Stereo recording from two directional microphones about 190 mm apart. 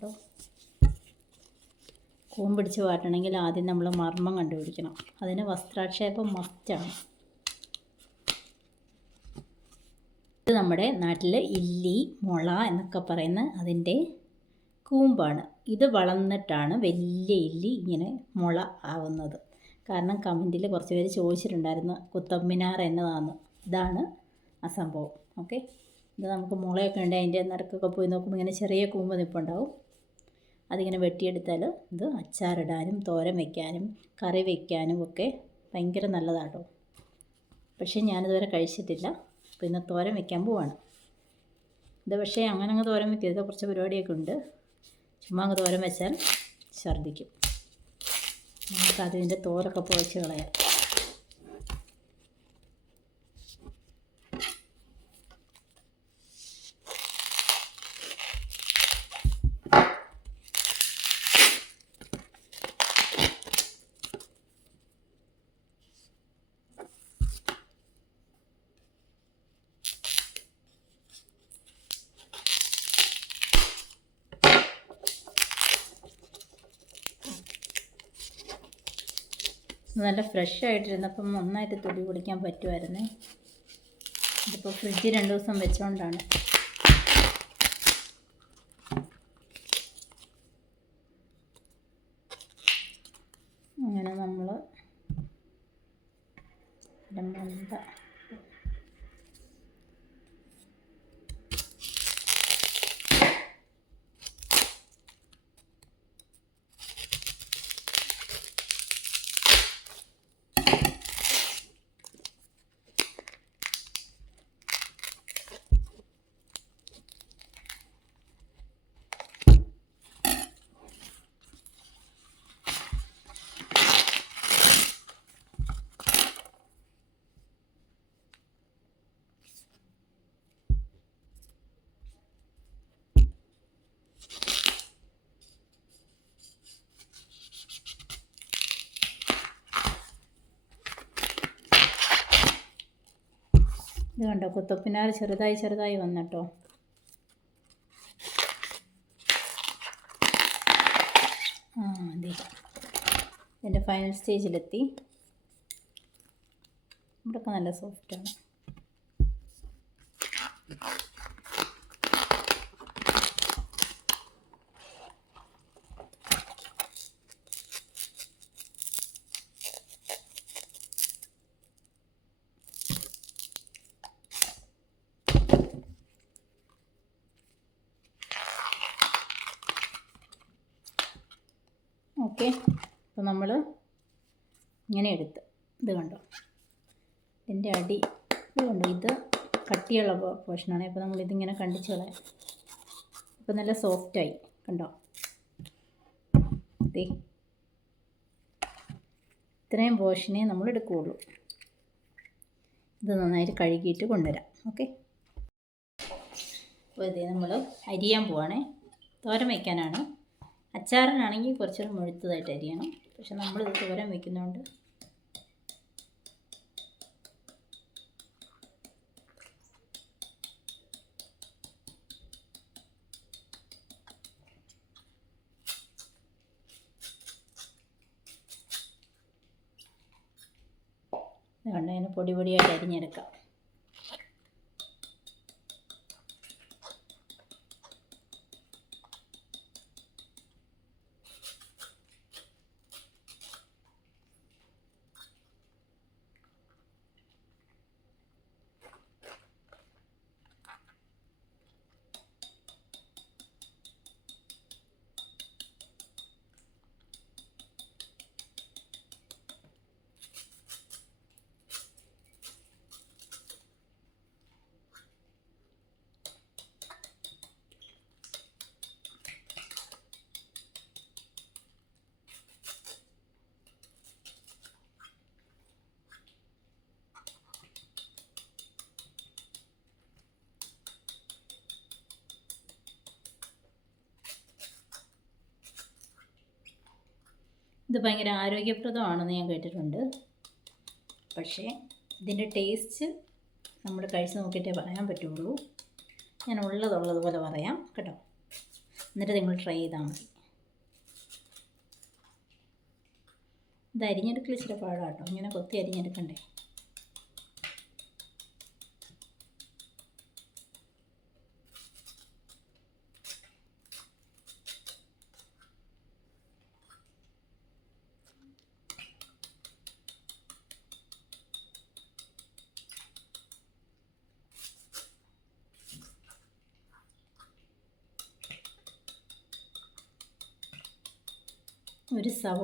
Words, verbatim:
കൂൺ പിടിച്ച് വാട്ടണമെങ്കിൽ ആദ്യം നമ്മൾ മർമ്മം കണ്ടുപിടിക്കണം. അതിന് വസ്ത്രാക്ഷേപം മസ്റ്റാണ്. ഇത് നമ്മുടെ നാട്ടിൽ ഇല്ലി, മുള എന്നൊക്കെ പറയുന്ന അതിൻ്റെ കൂമ്പാണ്. ഇത് വളർന്നിട്ടാണ് വലിയ ഇല്ലി ഇങ്ങനെ മുള ആവുന്നത്. കാരണം കമൻറ്റിൽ കുറച്ച് പേര് ചോദിച്ചിട്ടുണ്ടായിരുന്നു കുത്തബ് മിനാർ എന്നതാണ്. ഇതാണ് ആ സംഭവം. ഓക്കെ, ഇത് നമുക്ക് മുളയൊക്കെ ഉണ്ട്, അതിൻ്റെ നടുക്കൊക്കെ പോയി നോക്കുമ്പോൾ ഇങ്ങനെ ചെറിയ കൂമ്പ് നിൽപ്പുണ്ടാവും. അതിങ്ങനെ വെട്ടിയെടുത്താൽ ഇത് അച്ചാറിടാനും തോരൻ വയ്ക്കാനും കറി വയ്ക്കാനും ഒക്കെ ഭയങ്കര നല്ലതാട്ടോ. പക്ഷേ ഞാനിതുവരെ കഴിച്ചിട്ടില്ല. പിന്നെ തോരൻ വയ്ക്കാൻ പോവാണ്. ഇത് പക്ഷേ അങ്ങനെ അങ്ങ് തോരൻ വയ്ക്കരുത്, കുറച്ച് പരിപാടിയൊക്കെ ഉണ്ട്. ചുമ്മാ അങ്ങ് തോരൻ വെച്ചാൽ ഛർദ്ദിക്കും. നമുക്ക് അതിൻ്റെ തോരൊക്കെ പൊളിച്ച് കളയാം. നല്ല ഫ്രഷ് ആയിട്ടിരുന്നപ്പം നന്നായിട്ട് തൊലി പൊളിക്കാൻ പറ്റുമായിരുന്നേ. ഇതിപ്പോൾ ഫ്രിഡ്ജിൽ രണ്ട് ദിവസം വെച്ചുകൊണ്ടാണ്. അങ്ങനെ നമ്മൾ മണ്ട ഇത് കണ്ടോ, കുത്തബ് മിനാർ ചെറുതായി ചെറുതായി വന്നിട്ടോ. ആ അതെ, ഇതിൻ്റെ ഫൈനൽ സ്റ്റേജിലെത്തി. ഇവിടെയൊക്കെ നല്ല സോഫ്റ്റാണ്. ഓക്കെ, അപ്പോൾ നമ്മൾ ഇങ്ങനെ എടുത്ത് ഇത് കണ്ടോ, ഇതിൻ്റെ അടി ഇത് കണ്ടോ, ഇത് കട്ടിയുള്ള പോർഷനാണ്. അപ്പോൾ നമ്മളിതിങ്ങനെ കണ്ടിച്ച് കളയാം. അപ്പോൾ നല്ല സോഫ്റ്റായി കണ്ടോ. ദേ ഇത്രയും പോർഷനേ നമ്മൾ എടുക്കുകയുള്ളൂ. ഇത് നന്നായിട്ട് കഴുകിയിട്ട് കൊണ്ടുവരാം. ഓക്കെ, അപ്പോൾ ഇത് നമ്മൾ അരിയാൻ പോവാണേ. തോരൻ വയ്ക്കാനാണ്. അച്ചാറിനാണെങ്കിൽ കുറച്ചുകൂടി മുഴുത്തതായിട്ട് അരിയണം. പക്ഷെ നമ്മളിത് തോരൻ വയ്ക്കുന്നതുകൊണ്ട് കണ്ട് അതിന് പൊടി പൊടിയായിട്ട് അരിഞ്ഞെടുക്കാം. ഇത് ഭയങ്കര ആരോഗ്യപ്രദമാണെന്ന് ഞാൻ കേട്ടിട്ടുണ്ട്. പക്ഷേ ഇതിൻ്റെ ടേസ്റ്റ് നമ്മൾ കഴിച്ച് നോക്കിയിട്ടേ പറയാൻ പറ്റുള്ളൂ. ഞാൻ ഉള്ളതുള്ളതുപോലെ പറയാം കേട്ടോ. എന്നിട്ട് നിങ്ങൾ ട്രൈ ചെയ്താൽ മതി. ഇത് അരിഞ്ഞെടുക്കൽ ഇച്ചിരി പാടാട്ടോ. ഇങ്ങനെ കൊത്തി അരിഞ്ഞെടുക്കണ്ടേ. ഒരു സവോള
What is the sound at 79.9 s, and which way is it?
Speech, 10° left (ahead or behind).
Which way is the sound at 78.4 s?
Centre (ahead or behind).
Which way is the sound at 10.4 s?
5° left (ahead or behind).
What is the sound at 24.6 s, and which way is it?
Speech, 5° left (ahead or behind).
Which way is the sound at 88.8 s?
5° right (ahead or behind).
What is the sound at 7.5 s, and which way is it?
Scissors, centre (ahead or behind).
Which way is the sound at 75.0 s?
Centre (ahead or behind).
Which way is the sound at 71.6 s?
5° right (ahead or behind).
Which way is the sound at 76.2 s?
5° right (ahead or behind).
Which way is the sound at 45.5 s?
10° right (ahead or behind).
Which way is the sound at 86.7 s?
5° right (ahead or behind).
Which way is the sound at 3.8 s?
5° right (ahead or behind).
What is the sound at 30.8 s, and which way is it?
Speech, 5° left (ahead or behind).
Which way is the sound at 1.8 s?
5° right (ahead or behind).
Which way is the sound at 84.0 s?
10° right (ahead or behind).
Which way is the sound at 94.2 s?
10° left (ahead or behind).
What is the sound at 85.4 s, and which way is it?
A woman's voice, 5° left (ahead or behind).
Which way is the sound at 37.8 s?
5° left (ahead or behind).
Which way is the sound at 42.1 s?
5° left (ahead or behind).